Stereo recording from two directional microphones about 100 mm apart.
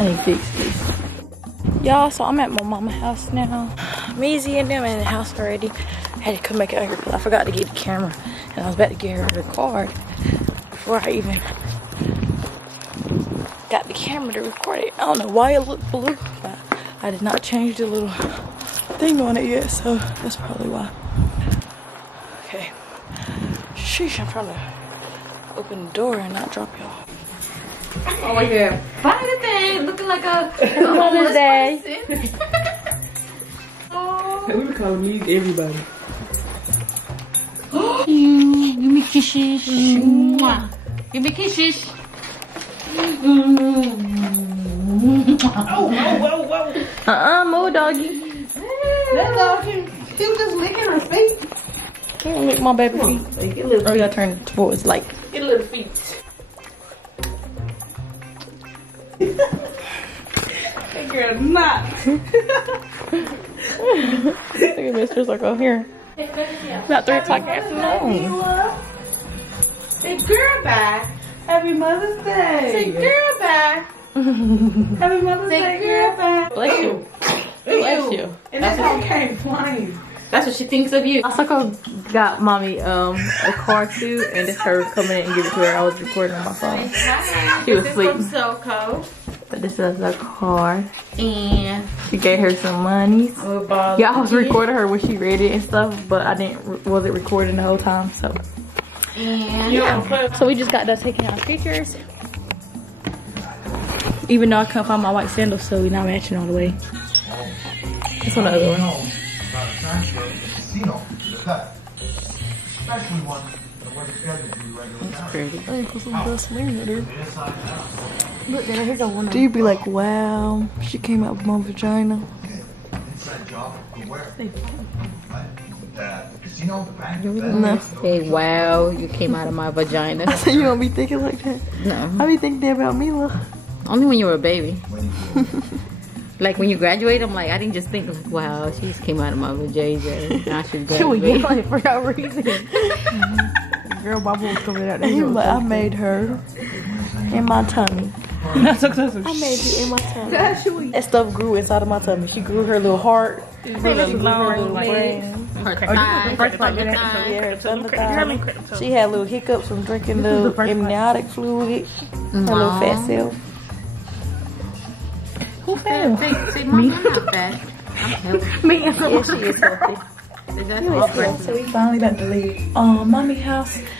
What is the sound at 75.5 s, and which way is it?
Female singing, 20° right (ahead or behind).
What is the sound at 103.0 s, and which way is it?
Music, 20° right (ahead or behind).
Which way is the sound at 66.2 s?
15° right (ahead or behind).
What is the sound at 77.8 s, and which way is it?
A woman's voice, 15° left (ahead or behind).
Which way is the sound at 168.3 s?
20° right (ahead or behind).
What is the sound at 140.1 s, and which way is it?
Speech, 10° right (ahead or behind).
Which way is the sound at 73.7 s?
20° left (ahead or behind).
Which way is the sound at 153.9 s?
25° right (ahead or behind).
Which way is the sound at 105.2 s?
20° right (ahead or behind).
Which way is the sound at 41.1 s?
15° left (ahead or behind).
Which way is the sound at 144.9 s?
5° left (ahead or behind).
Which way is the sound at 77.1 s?
20° right (ahead or behind).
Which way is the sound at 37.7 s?
20° right (ahead or behind).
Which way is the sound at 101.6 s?
20° left (ahead or behind).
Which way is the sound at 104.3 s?
10° left (ahead or behind).